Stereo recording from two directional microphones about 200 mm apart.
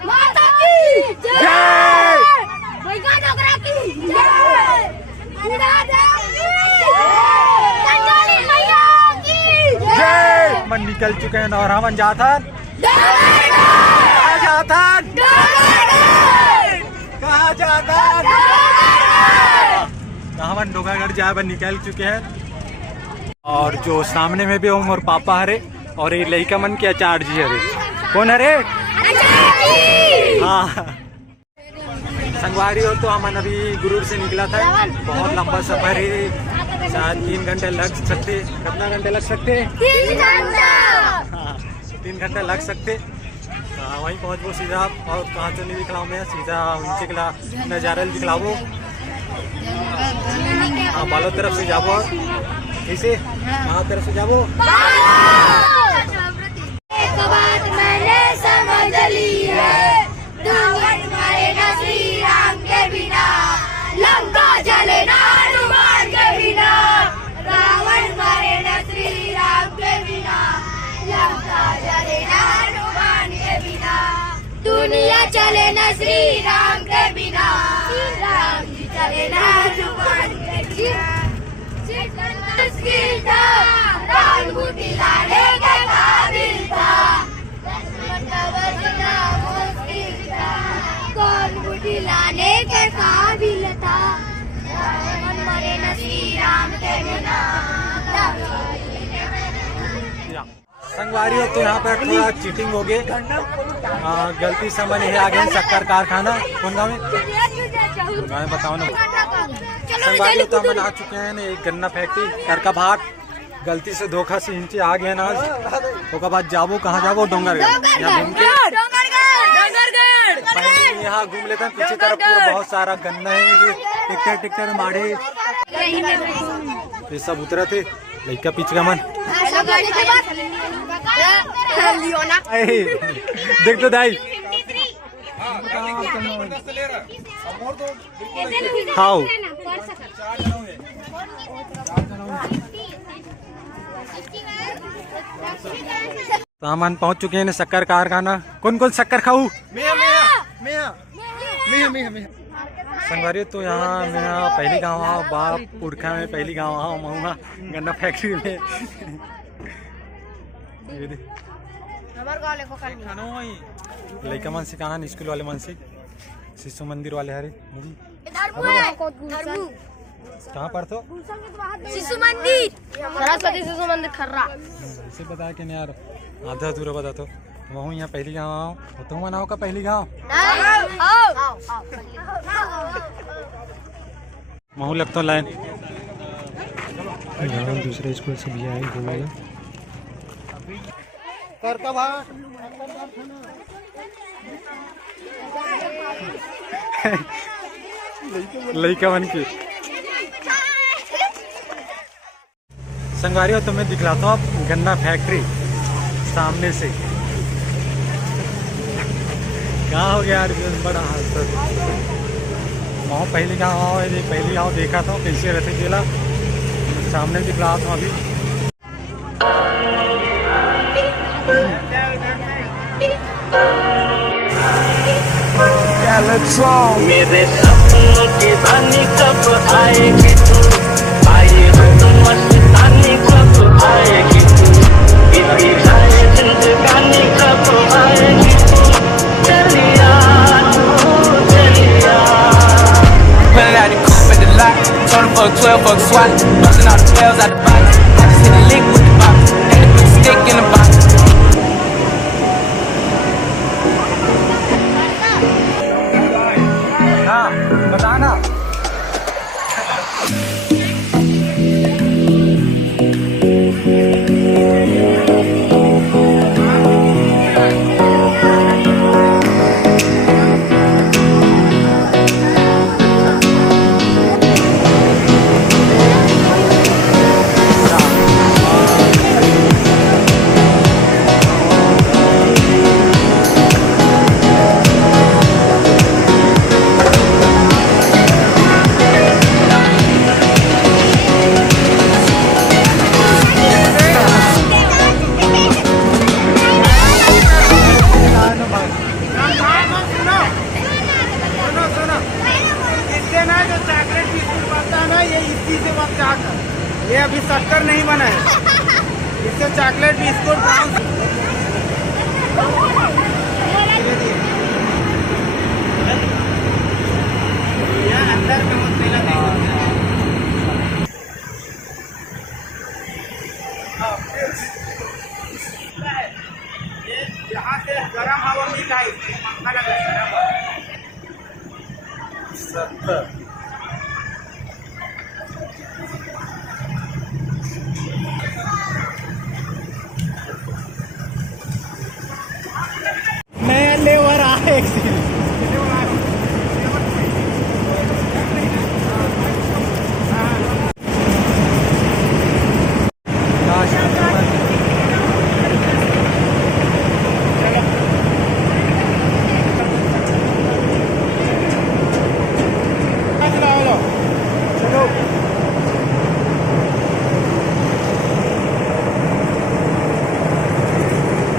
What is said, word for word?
माता की जय, वैज्ञानिक की जय, बुढ़ादेव की जय। मन निकल चुके हैं और हम जाथन जाथन कहाँ जाथन हम डोंगागढ़ जाए पर निकल चुके हैं। और जो सामने में भी हम और पापा हरे और ये लड़का मन के आचार्य जी हरे। कौन हरे? हाँ संगवारी हो तो हम अभी गुरूर से निकला था। बहुत लंबा सफर है, शायद तीन घंटे लग सकते। कितना घंटे लग सकते? तीन घंटा। हाँ तीन घंटे लग सकते। वहीं पहुँच वो सीधा। और कहाँ तो नहीं दिखलाऊँ मैं, सीधा उनसे खिला नज़ारा दिखलाओ। हाँ बालों तरफ से जाबो। कैसे कहाँ तरफ से जाबो? एक बात मैंने समझ ली है, दुश्मन मरेगा श्री राम के बिना, लंका जलेगा हनुमान के बिना, रावण मरेगा श्री राम के बिना, लंका जलेगा हनुमान के बिना, दुनिया चले न श्री राम के बिना, राम जी चले न हनुमान के बिना। मुश्किल था राम बूटी लाने का काबिल था, मुश्किल था कौन बूटी लाने के काबिल था, रावण मरे न श्री राम के बिना। संगवारी हो तो यहाँ पर थोड़ा चीटिंग हो गई, गलती समझ है। आगे शक्कर कारखाना कौन गाँव में बताओ ना। संगवारी तो हम आ चुके हैं ना एक गन्ना फैक्ट्री करका भाग, गलती से धोखा से इंची आ गए ना। उसके बाद जाबो कहाँ जाबो? डोंगरगढ़। यहाँ घूम लेते हैं। पीछे तरफ पूरा बहुत सारा गन्ना है, टिक्टर टिक्टर माड़े ये सब उतरे थे। लड़का पीछे का मन देख तो दाई। हाँ तो हम पहुंच चुके हैं शक्कर कारखाना। कौन कौन शक्कर खाऊ? संगवारी तो यहाँ मेरा पहली गाँव है, बाप पुरखा में पहली गाँव है मऊंगा गन्ना फैक्ट्री में। लड़का मन सिखाना स्कूल वाले मन से, शिशु मंदिर वाले हरे। कहाँ पर तो शिशु मंदिर, सरस्वती शिशु मंदिर खर्रा। इसे बता के नहीं यार, आधा अधूरा बता तो। वहाँ यहाँ पहली गाँव तो मनाओ का पहली गाँव महू लगता लाइन। यहाँ दूसरे स्कूल से भी आए घूमेगा। लड़का मन की संगवारियों तो मैं दिखलाता हूँ आप गन्ना फैक्ट्री सामने से। क्या हो गया यार, बड़ा हादसा। वहाँ पहले कहाँ आओ पहले आओ देखा था कैसे रहते गेला, सामने दिखला था अभी। मेरे सपनों की रानी कब आएगी तू, आए हो तो मस्तानी कब आएगी तू, इतनी सारी जिंदगानी कब आएगी तू, चलिया तू चलिया। Pulling out the coupe at the lot, told her fuck twelve, fuck SWAT, busting all the bells out the box. I just hit a lick with the box, and the big stick in the box. बताना ये अभी शक्कर नहीं बना है, इससे chocolate biscuit brown अंदर में मुझे यहाँ से गर्म हवा मिला है, पंखा लगा सत्तर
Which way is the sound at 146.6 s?
5° right (ahead or behind).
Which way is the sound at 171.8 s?
10° right (ahead or behind).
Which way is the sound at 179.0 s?
15° left (ahead or behind).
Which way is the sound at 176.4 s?
Centre (ahead or behind).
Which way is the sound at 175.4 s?
35° left (ahead or behind).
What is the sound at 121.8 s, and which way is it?
Speech, 15° left (ahead or behind).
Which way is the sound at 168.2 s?
25° right (ahead or behind).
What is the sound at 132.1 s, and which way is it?
Speech, centre (ahead or behind).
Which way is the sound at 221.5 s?
Centre (ahead or behind).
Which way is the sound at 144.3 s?
30° left (ahead or behind).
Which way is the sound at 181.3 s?
20° right (ahead or behind).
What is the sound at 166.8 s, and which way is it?
Speech, centre (ahead or behind).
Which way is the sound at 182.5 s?
10° right (ahead or behind).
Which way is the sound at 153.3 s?
5° right (ahead or behind).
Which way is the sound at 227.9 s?
Centre (ahead or behind).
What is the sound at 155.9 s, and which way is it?
A man's voice, centre (ahead or behind).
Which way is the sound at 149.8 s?
30° right (ahead or behind).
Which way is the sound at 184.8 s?
Centre (ahead or behind).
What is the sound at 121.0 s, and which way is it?
Speech, 20° right (ahead or behind).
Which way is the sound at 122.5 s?
20° right (ahead or behind).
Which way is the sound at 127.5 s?
5° left (ahead or behind).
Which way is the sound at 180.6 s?
Centre (ahead or behind).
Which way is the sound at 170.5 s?
5° left (ahead or behind).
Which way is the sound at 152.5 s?
40° left (ahead or behind).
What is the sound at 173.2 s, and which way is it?
Speech, 35° right (ahead or behind).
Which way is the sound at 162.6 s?
Centre (ahead or behind).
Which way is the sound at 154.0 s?
40° left (ahead or behind).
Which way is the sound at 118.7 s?
5° right (ahead or behind).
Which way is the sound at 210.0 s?
5° left (ahead or behind).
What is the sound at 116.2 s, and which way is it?
Speech, 10° left (ahead or behind).